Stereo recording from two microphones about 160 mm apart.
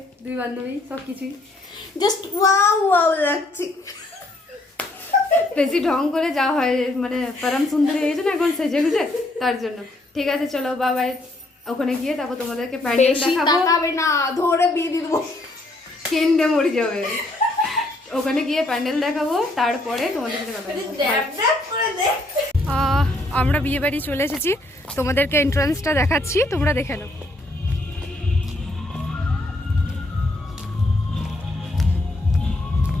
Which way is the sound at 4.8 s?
5° left (ahead or behind).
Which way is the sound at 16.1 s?
Centre (ahead or behind).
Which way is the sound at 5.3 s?
5° left (ahead or behind).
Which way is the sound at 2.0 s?
25° left (ahead or behind).